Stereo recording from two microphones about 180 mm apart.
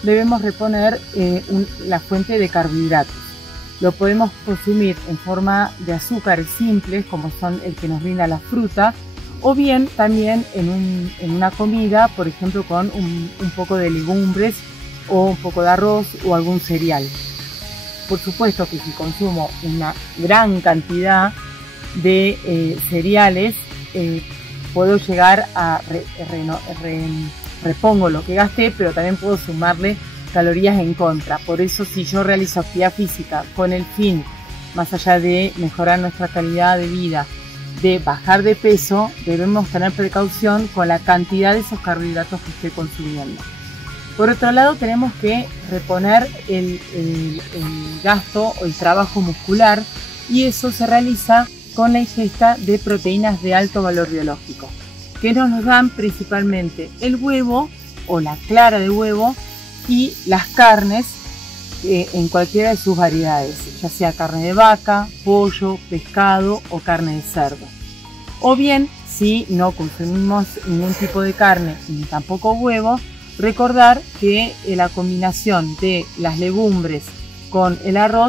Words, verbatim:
debemos reponer eh, un, la fuente de carbohidratos. Lo podemos consumir en forma de azúcares simples, como son el que nos brinda la fruta, o bien también en, un, en una comida, por ejemplo con un, un poco de legumbres o un poco de arroz o algún cereal. Por supuesto que si consumo una gran cantidad de eh, cereales, eh, puedo llegar a re, re, re, repongo lo que gasté, pero también puedo sumarle calorías en contra. Por eso, si yo realizo actividad física con el fin, más allá de mejorar nuestra calidad de vida, de bajar de peso, debemos tener precaución con la cantidad de esos carbohidratos que estoy consumiendo. Por otro lado, tenemos que reponer el, el, el gasto o el trabajo muscular, y eso se realiza con la ingesta de proteínas de alto valor biológico, que nos dan principalmente el huevo o la clara de huevo y las carnes eh, en cualquiera de sus variedades, ya sea carne de vaca, pollo, pescado o carne de cerdo. O bien, si no consumimos ningún tipo de carne ni tampoco huevo, recordar que la combinación de las legumbres con el arroz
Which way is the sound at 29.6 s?
20° left (ahead or behind).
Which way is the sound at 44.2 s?
20° left (ahead or behind).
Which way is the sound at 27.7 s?
15° left (ahead or behind).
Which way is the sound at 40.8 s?
15° left (ahead or behind).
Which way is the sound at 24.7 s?
10° left (ahead or behind).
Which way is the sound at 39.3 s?
10° left (ahead or behind).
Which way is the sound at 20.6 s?
10° left (ahead or behind).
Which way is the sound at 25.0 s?
20° left (ahead or behind).